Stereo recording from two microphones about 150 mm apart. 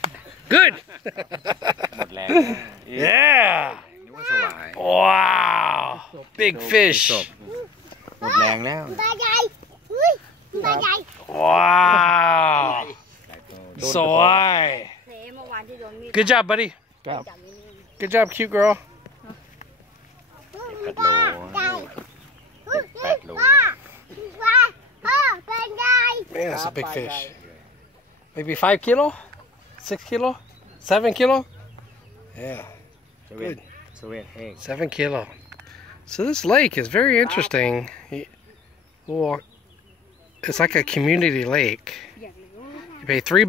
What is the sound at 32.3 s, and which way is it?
Speech, 10° left (ahead or behind).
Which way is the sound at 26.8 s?
10° left (ahead or behind).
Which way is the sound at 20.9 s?
15° right (ahead or behind).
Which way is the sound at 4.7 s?
Centre (ahead or behind).